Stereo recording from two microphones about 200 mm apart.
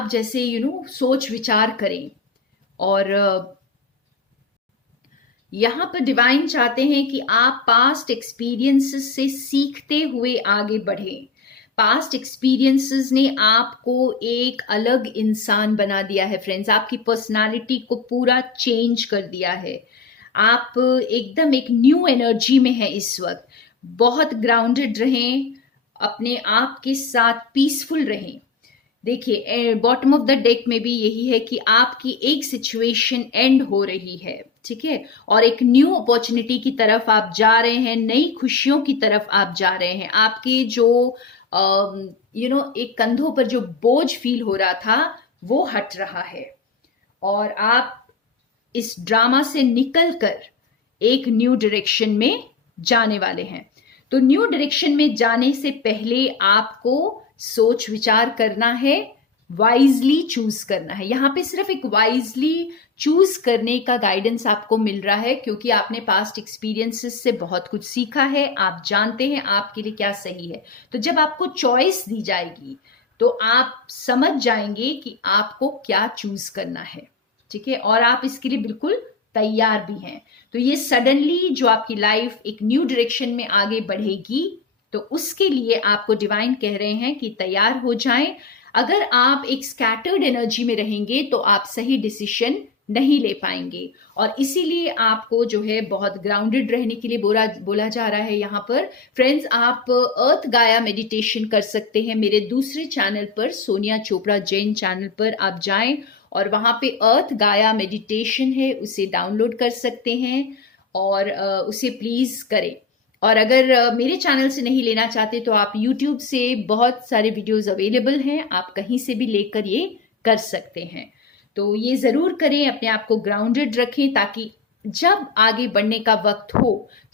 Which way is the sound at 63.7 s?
40° left (ahead or behind).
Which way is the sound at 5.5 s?
50° left (ahead or behind).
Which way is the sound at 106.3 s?
50° left (ahead or behind).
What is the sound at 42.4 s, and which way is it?
A woman's voice, 40° left (ahead or behind).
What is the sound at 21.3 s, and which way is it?
A woman's voice, 55° left (ahead or behind).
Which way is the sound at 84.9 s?
50° left (ahead or behind).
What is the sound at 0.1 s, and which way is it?
A woman's voice, 50° left (ahead or behind).